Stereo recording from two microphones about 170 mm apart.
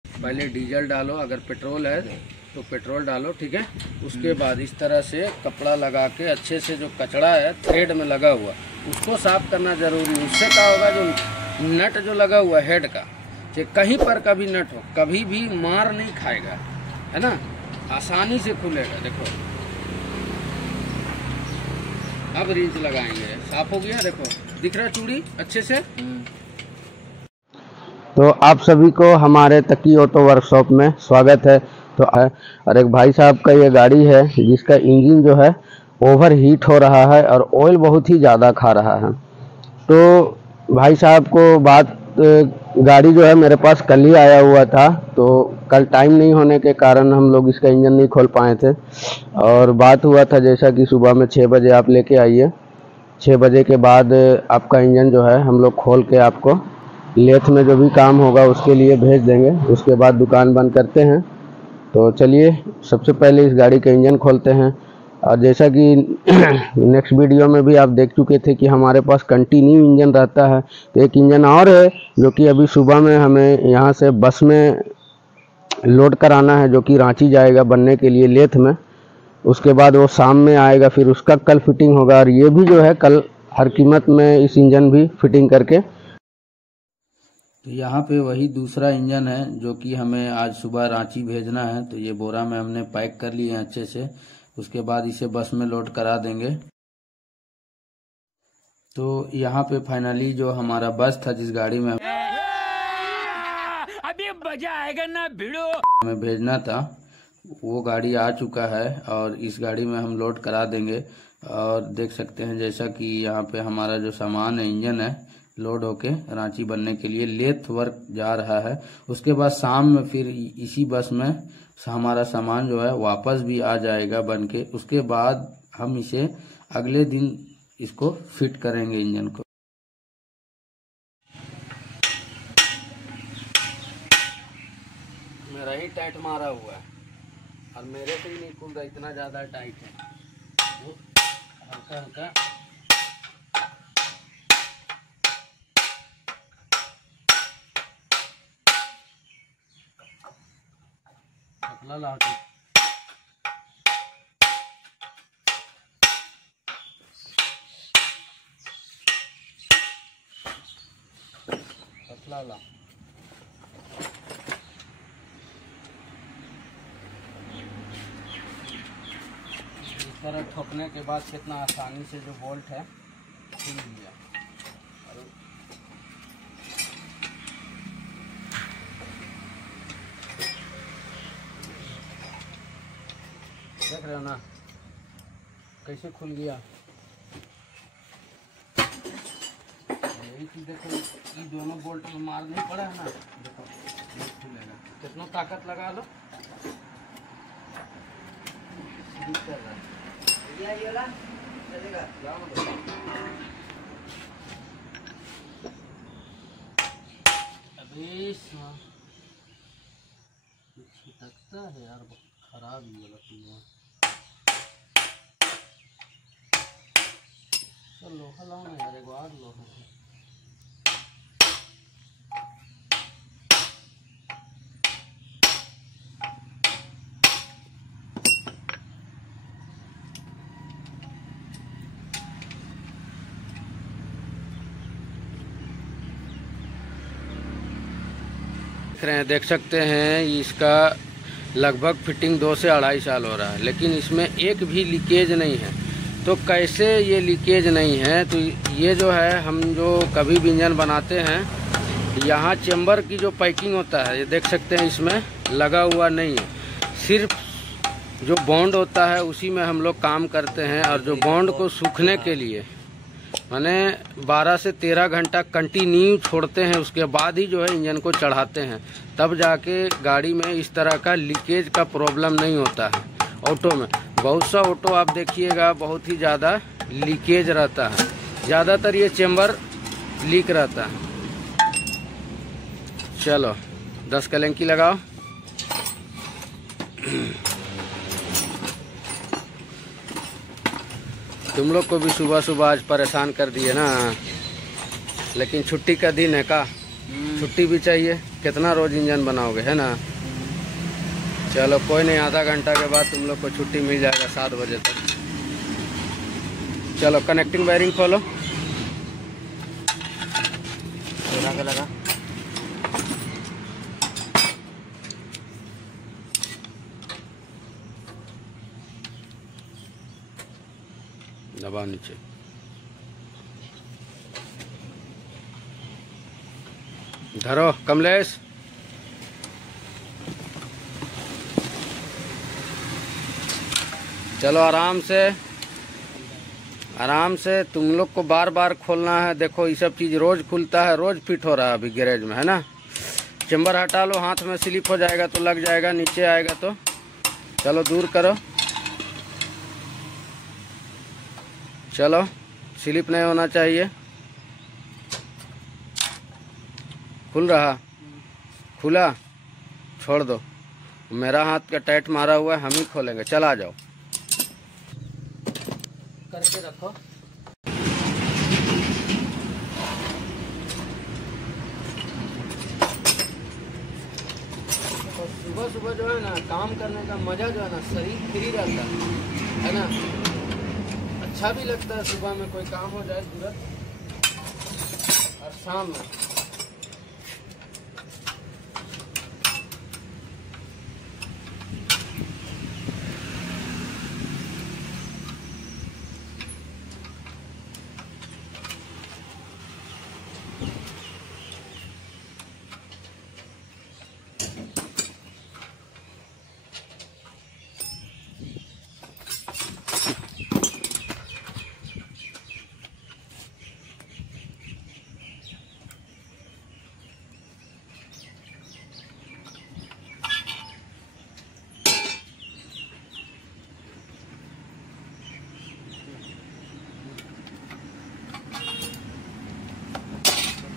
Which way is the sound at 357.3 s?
10° left (ahead or behind).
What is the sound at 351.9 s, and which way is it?
Speech, 10° left (ahead or behind).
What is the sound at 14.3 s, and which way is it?
Speech, 90° left.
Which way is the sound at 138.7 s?
20° left (ahead or behind).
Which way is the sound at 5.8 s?
90° left.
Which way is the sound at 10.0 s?
Centre (ahead or behind).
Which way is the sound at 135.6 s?
25° left (ahead or behind).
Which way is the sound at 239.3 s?
5° left (ahead or behind).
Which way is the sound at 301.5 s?
20° left (ahead or behind).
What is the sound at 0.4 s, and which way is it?
Speech, 80° left.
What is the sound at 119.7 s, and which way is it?
A man's voice, 20° left (ahead or behind).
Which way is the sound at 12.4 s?
90° left.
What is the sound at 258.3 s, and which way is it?
Speech, 5° left (ahead or behind).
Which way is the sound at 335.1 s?
5° left (ahead or behind).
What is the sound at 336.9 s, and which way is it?
Speech, 10° left (ahead or behind).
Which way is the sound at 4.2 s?
90° left.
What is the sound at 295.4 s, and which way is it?
Speech, 10° left (ahead or behind).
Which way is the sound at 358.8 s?
10° left (ahead or behind).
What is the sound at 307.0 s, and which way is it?
Speech, 15° left (ahead or behind).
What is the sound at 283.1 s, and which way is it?
Speech, 10° left (ahead or behind).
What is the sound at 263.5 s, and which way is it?
Speech, 5° left (ahead or behind).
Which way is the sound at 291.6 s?
10° left (ahead or behind).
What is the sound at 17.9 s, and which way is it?
Speech, 90° left.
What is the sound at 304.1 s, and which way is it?
Stir, 20° left (ahead or behind).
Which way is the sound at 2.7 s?
55° left (ahead or behind).